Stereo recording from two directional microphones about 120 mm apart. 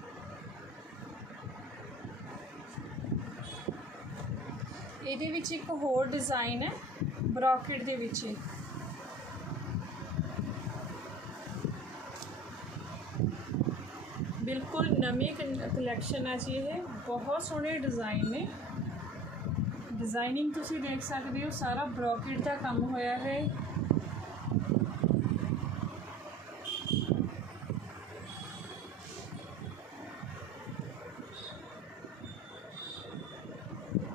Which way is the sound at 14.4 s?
15° right (ahead or behind).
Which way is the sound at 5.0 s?
35° right (ahead or behind).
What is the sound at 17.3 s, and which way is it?
A woman's voice, 10° right (ahead or behind).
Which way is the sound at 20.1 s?
15° right (ahead or behind).